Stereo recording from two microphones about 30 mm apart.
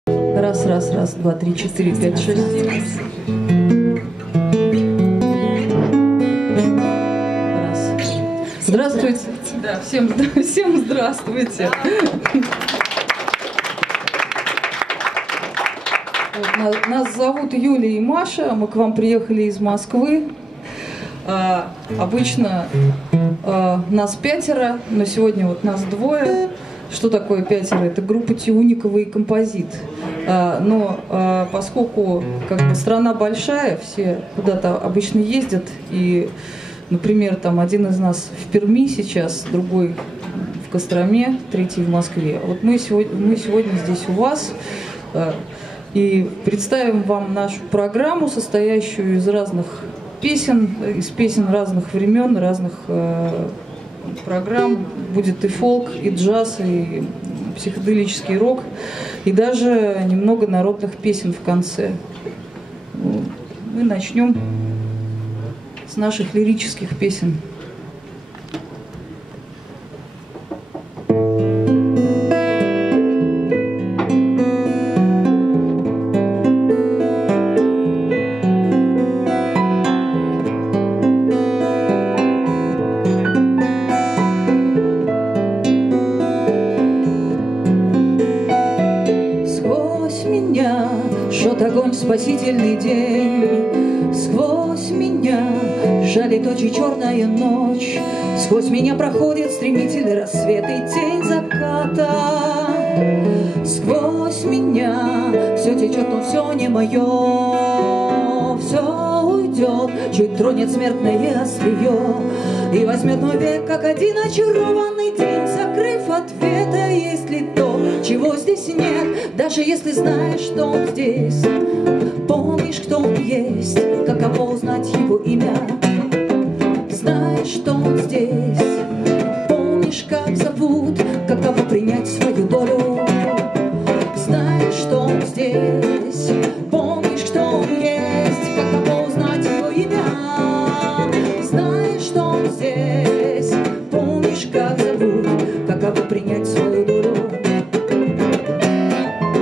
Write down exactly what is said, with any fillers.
Раз, раз, раз, два, три, четыре, пять, шесть. Раз. Здравствуйте. Да, всем, всем здравствуйте. Вот, нас зовут Юля и Маша, мы к вам приехали из Москвы. А, обычно а, нас пятеро, но сегодня вот нас двое. Что такое пятеро? Это группа Тюникова и Композит. А, но а, поскольку как бы страна большая, все куда-то обычно ездят, и, например, там один из нас в Перми сейчас, другой в Костроме, третий в Москве. Вот мы сегодня, мы сегодня здесь у вас. А, и представим вам нашу программу, состоящую из разных песен, из песен разных времен, разных э, программ. Будет и фолк, и джаз, и психоделический рок, и даже немного народных песен в конце. Мы начнем с наших лирических песен. Огонь, спасительный день, сквозь меня жалит очень черная ночь, сквозь меня проходит стремительный рассвет и тень заката, сквозь меня все течет, но все не мое, все уйдет, чуть тронет смертное острие и возьмет мой век, как один очарованный день, закрыв ответа, есть ли то, чего здесь нет, даже если знаешь, что он здесь. Помнишь, кто он есть, каково узнать его имя? Знаешь, что он здесь. Помнишь, как зовут, каково принять свою долю? Знаешь, что он здесь. Помнишь, кто он есть, каково узнать его имя? Знаешь, что он здесь. Помнишь, как зовут, каково принять свою долю?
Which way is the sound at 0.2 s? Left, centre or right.
Centre.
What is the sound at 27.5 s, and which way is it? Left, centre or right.
Speech, right.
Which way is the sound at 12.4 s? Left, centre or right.
Left.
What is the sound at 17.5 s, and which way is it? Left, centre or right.
A woman's voice, right.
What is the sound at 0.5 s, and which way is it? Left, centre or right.
A woman's voice, right.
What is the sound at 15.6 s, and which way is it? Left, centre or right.
Applause, left.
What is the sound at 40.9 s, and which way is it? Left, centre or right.
Speech, centre.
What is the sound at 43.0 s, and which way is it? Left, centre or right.
Speech, centre.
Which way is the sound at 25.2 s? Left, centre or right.
Centre.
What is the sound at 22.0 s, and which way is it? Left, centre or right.
Speech, centre.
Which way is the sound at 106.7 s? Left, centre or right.
Centre.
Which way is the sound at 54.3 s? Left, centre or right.
Centre.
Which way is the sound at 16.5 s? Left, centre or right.
Left.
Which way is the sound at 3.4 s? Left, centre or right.
Right.